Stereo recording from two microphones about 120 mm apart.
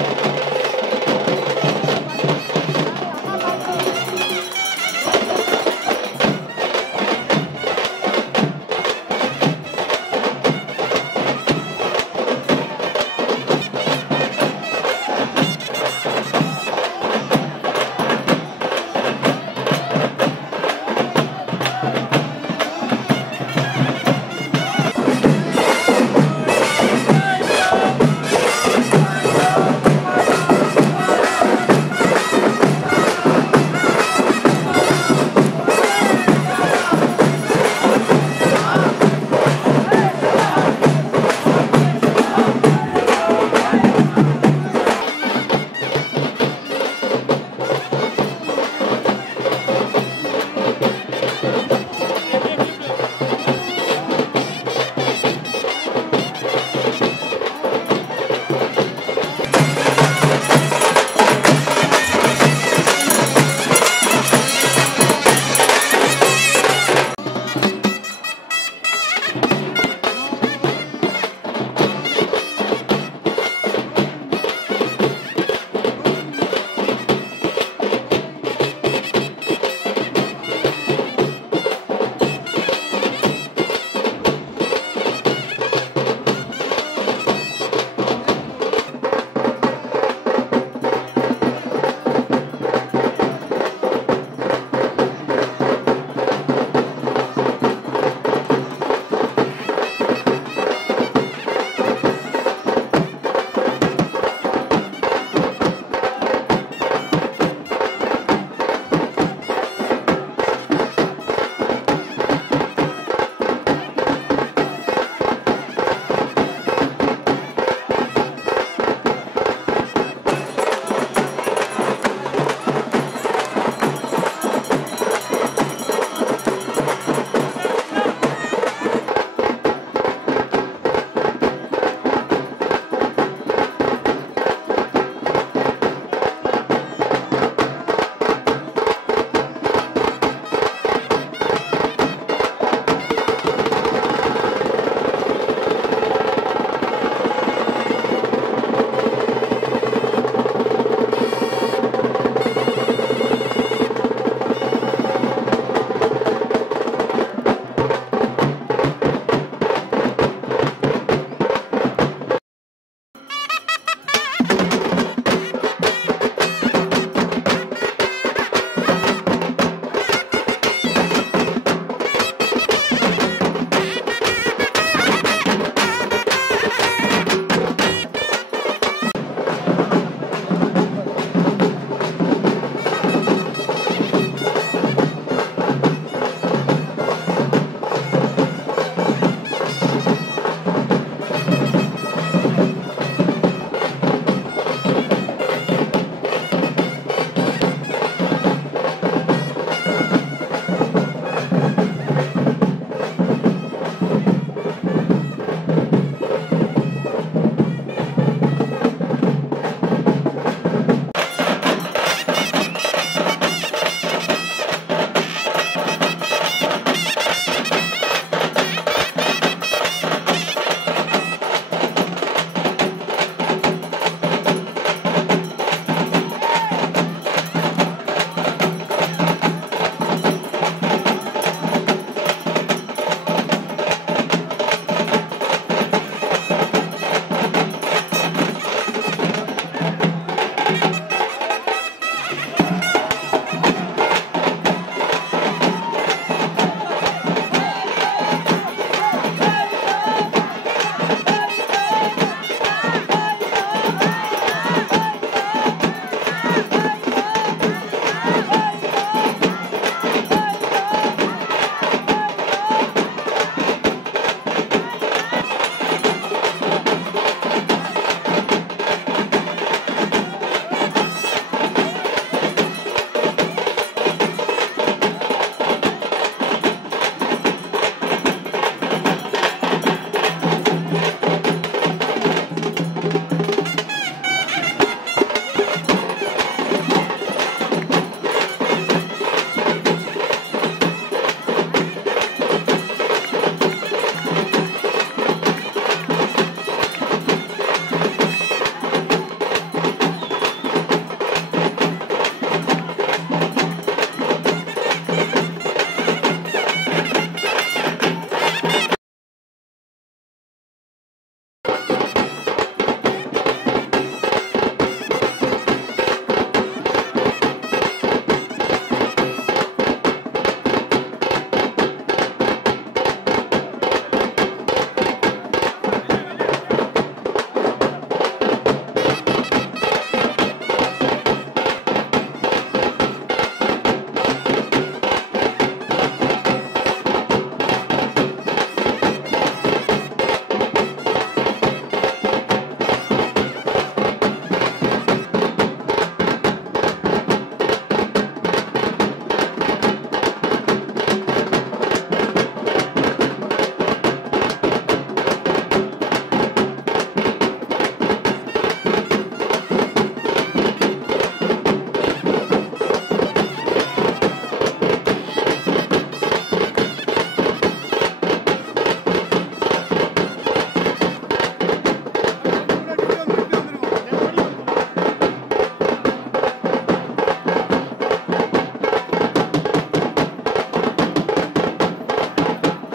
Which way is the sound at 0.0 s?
35° right (ahead or behind).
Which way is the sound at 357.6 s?
35° right (ahead or behind).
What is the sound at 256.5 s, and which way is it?
Music, 30° right (ahead or behind).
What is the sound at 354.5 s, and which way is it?
Music, 30° right (ahead or behind).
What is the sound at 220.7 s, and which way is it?
Music, 25° right (ahead or behind).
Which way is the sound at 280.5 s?
30° right (ahead or behind).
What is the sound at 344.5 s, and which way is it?
Music, 40° right (ahead or behind).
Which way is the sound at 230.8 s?
25° right (ahead or behind).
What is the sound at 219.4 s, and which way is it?
Music, 5° right (ahead or behind).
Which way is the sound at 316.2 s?
40° right (ahead or behind).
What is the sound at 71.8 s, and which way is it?
Music, 35° left (ahead or behind).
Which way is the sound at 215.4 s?
10° right (ahead or behind).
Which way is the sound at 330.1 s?
35° right (ahead or behind).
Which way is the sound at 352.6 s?
35° right (ahead or behind).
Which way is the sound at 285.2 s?
30° right (ahead or behind).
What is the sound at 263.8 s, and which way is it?
Music, 35° right (ahead or behind).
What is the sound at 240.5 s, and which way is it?
Music, 25° right (ahead or behind).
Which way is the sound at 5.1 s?
35° right (ahead or behind).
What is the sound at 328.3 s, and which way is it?
Music, 35° right (ahead or behind).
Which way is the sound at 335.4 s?
40° right (ahead or behind).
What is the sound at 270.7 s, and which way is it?
Music, 30° right (ahead or behind).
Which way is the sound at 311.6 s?
35° right (ahead or behind).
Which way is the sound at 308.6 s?
Centre (ahead or behind).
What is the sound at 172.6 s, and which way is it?
Music, 30° left (ahead or behind).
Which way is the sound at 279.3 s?
5° right (ahead or behind).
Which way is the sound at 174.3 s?
15° right (ahead or behind).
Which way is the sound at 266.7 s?
35° right (ahead or behind).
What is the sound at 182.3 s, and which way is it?
Music, 35° left (ahead or behind).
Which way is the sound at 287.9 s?
35° right (ahead or behind).